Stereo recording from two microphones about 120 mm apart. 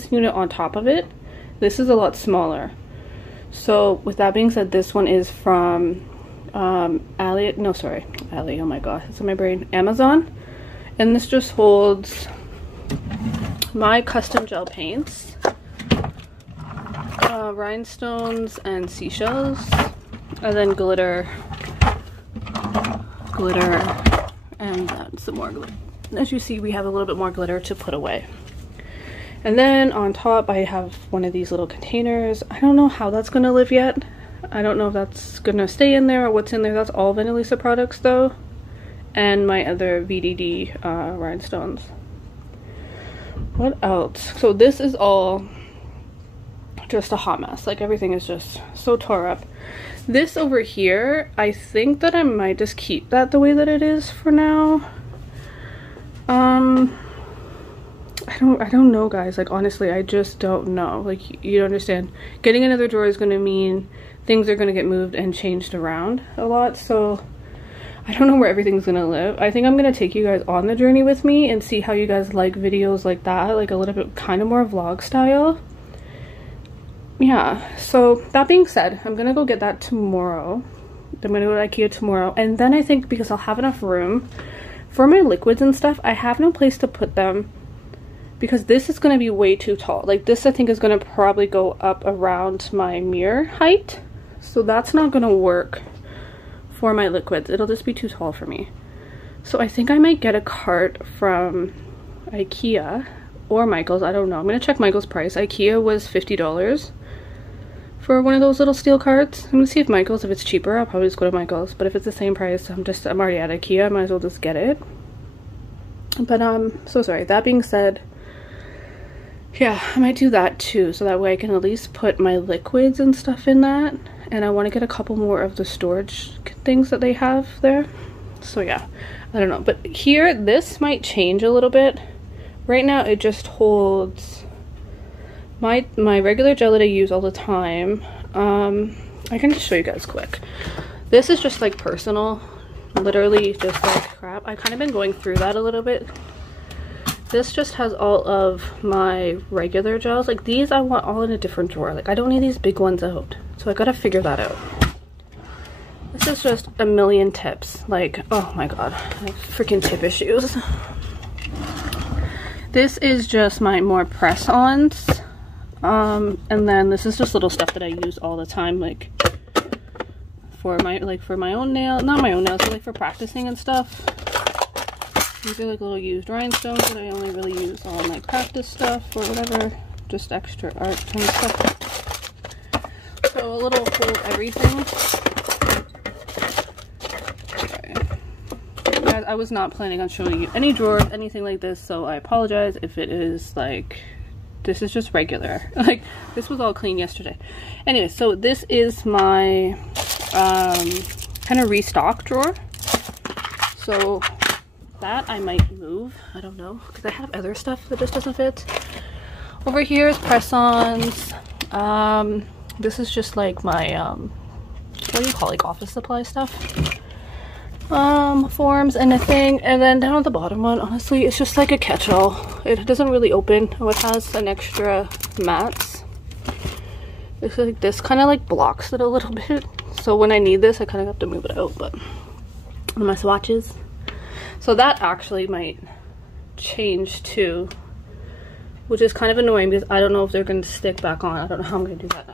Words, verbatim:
unit on top of it. This is a lot smaller. So with that being said, this one is from um, Ali, no sorry, Ali, oh my god, it's in my brain, Amazon. And this just holds my custom gel paints, uh, rhinestones and seashells, and then glitter, glitter, and then some more glitter. As you see, we have a little bit more glitter to put away. And then on top I have one of these little containers. I don't know how that's gonna live yet. I don't know if that's gonna stay in there or what's in there. That's all Vanillisa products though. And my other V D D uh, rhinestones. What else? So this is all just a hot mess. Like everything is just so tore up. This over here, I think that I might just keep that the way that it is for now. Um... I don't I don't know, guys. Like honestly, I just don't know. Like, you don't understand. Getting another drawer is going to mean things are going to get moved and changed around a lot. So I don't know where everything's going to live. I think I'm going to take you guys on the journey with me and see how you guys like videos like that, like a little bit kind of more vlog style. Yeah, so that being said, I'm going to go get that tomorrow. I'm going to go to IKEA tomorrow. And then I think because I'll have enough room for my liquids and stuff, I have no place to put them. Because this is going to be way too tall. Like this I think is going to probably go up around my mirror height. So that's not going to work for my liquids. It'll just be too tall for me. So I think I might get a cart from IKEA or Michael's. I don't know. I'm going to check Michael's price. IKEA was fifty dollars for one of those little steel carts. I'm going to see if Michael's, if it's cheaper, I'll probably just go to Michael's. But if it's the same price, I'm just, I'm already at IKEA. I might as well just get it. But um, so sorry. That being said, yeah, I might do that too, so that way I can at least put my liquids and stuff in that. And I want to get a couple more of the storage things that they have there. So yeah, I don't know. But here, this might change a little bit. Right now, it just holds my my regular gel that I use all the time. Um, I can just show you guys quick. This is just like personal, literally just like crap. I've kind of been going through that a little bit. This just has all of my regular gels. Like these I want all in a different drawer. Like I don't need these big ones out. So I gotta figure that out. This is just a million tips. Like, oh my god, I have freaking tip issues. This is just my more press-ons. Um, and then this is just little stuff that I use all the time, like for my like for my own nails, not my own nails, but like for practicing and stuff. These are like little used rhinestones that I only really use on like practice stuff or whatever, just extra art kind of stuff. So a little hold everything. Sorry. Guys, I was not planning on showing you any drawers, anything like this, so I apologize if it is like, this is just regular. Like this was all clean yesterday. Anyway, so this is my um, kind of restock drawer. So that I might move, I don't know, because I have other stuff that just doesn't fit. Over here is press-ons. Um, this is just like my, um, what do you call it, like office supply stuff? Um, forms and a thing. And then down at the bottom one, honestly, it's just like a catch-all. It doesn't really open. Oh, it has an extra mats. It's like this kind of like blocks it a little bit. So when I need this, I kind of have to move it out, but one of my swatches. So that actually might change too, which is kind of annoying because I don't know if they're going to stick back on. I don't know how I'm going to do that now.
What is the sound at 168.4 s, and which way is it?
Speech, 70° right (ahead or behind).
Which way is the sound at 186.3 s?
45° left (ahead or behind).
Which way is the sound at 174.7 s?
55° left (ahead or behind).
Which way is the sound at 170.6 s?
10° left (ahead or behind).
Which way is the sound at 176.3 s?
25° left (ahead or behind).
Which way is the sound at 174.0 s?
40° left (ahead or behind).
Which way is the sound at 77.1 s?
10° left (ahead or behind).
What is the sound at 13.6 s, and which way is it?
Speech, 10° left (ahead or behind).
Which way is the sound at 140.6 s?
5° left (ahead or behind).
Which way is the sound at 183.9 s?
45° left (ahead or behind).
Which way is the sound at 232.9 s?
15° left (ahead or behind).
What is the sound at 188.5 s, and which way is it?
Typewriter, 45° left (ahead or behind).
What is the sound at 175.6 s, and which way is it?
Speech, 25° left (ahead or behind).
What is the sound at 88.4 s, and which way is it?
Speech, 15° left (ahead or behind).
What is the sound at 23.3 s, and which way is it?
Speech, 20° left (ahead or behind).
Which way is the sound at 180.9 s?
30° left (ahead or behind).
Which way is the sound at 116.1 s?
25° left (ahead or behind).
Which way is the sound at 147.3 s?
10° left (ahead or behind).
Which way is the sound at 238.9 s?
15° left (ahead or behind).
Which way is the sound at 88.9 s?
5° left (ahead or behind).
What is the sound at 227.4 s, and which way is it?
Speech, 5° right (ahead or behind).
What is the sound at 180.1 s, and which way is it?
Speech, 20° left (ahead or behind).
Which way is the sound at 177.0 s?
30° left (ahead or behind).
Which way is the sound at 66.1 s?
20° left (ahead or behind).